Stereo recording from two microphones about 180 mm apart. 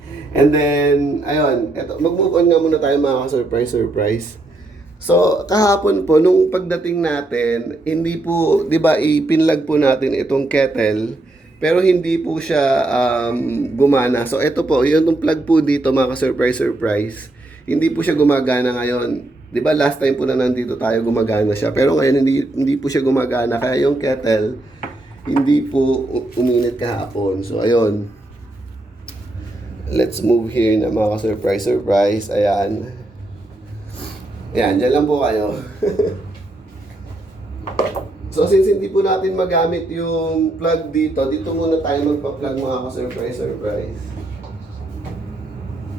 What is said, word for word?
And then, ayun, eto, mag-move on nga muna tayo mga ka-surprise, surprise. So, kahapon po, nung pagdating natin, hindi po, di ba, ipinlag po natin itong kettle, pero hindi po siya um, gumana. So, ito po, yun yung plug po dito mga ka-surprise, surprise. Hindi po siya gumagana ngayon. Di ba, last time po na nandito tayo, gumagana siya. Pero ngayon, hindi, hindi po siya gumagana. Kaya yung kettle, hindi po uminit kahapon. So, ayun. Let's move here na mga ka-surprise, surprise. Ayan. Ayan, dyan lang po kayo. So, since hindi po natin magamit yung plug dito, dito muna tayo magpa-plug mga ka-surprise, surprise.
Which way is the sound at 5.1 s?
20° left (ahead or behind).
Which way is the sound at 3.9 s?
55° left (ahead or behind).